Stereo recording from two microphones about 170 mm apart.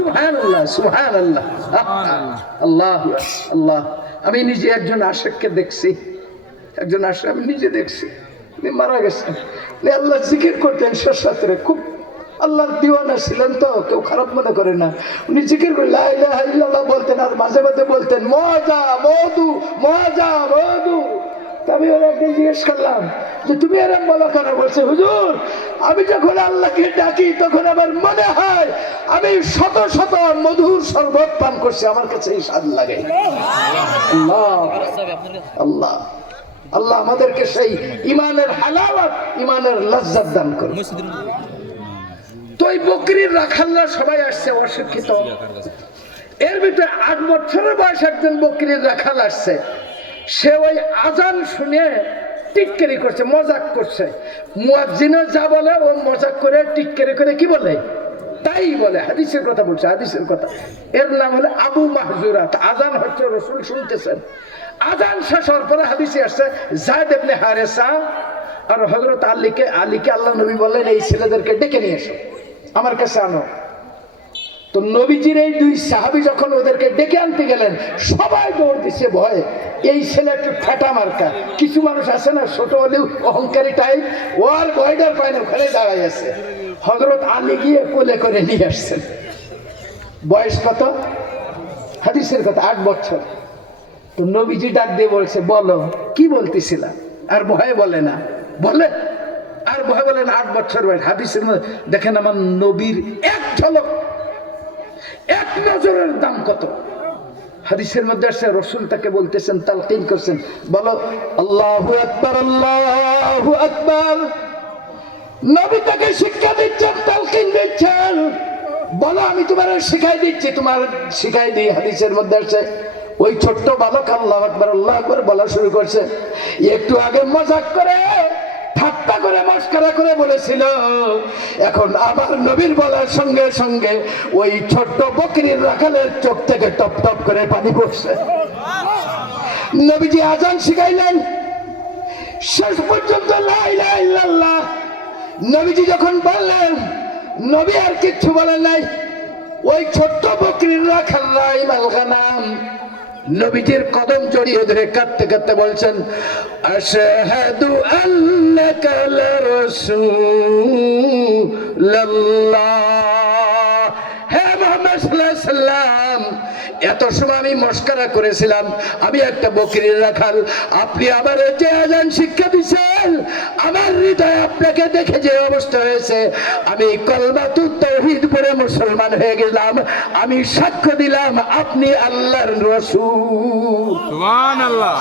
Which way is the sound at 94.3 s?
45° left (ahead or behind).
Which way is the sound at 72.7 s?
45° left (ahead or behind).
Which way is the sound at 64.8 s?
65° left (ahead or behind).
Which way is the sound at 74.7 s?
50° left (ahead or behind).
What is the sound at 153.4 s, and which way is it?
A man's voice, 65° left (ahead or behind).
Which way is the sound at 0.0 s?
65° left (ahead or behind).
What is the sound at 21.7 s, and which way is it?
Speech, 40° left (ahead or behind).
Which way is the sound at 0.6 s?
65° left (ahead or behind).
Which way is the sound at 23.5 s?
45° left (ahead or behind).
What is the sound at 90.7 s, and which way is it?
A man's voice, 45° left (ahead or behind).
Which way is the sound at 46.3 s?
65° left (ahead or behind).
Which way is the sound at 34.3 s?
40° left (ahead or behind).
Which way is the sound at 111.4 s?
55° left (ahead or behind).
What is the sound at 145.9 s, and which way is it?
Music, 45° left (ahead or behind).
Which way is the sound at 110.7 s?
45° left (ahead or behind).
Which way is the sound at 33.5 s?
20° left (ahead or behind).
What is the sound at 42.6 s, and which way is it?
A man's voice, 65° left (ahead or behind).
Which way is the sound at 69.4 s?
65° left (ahead or behind).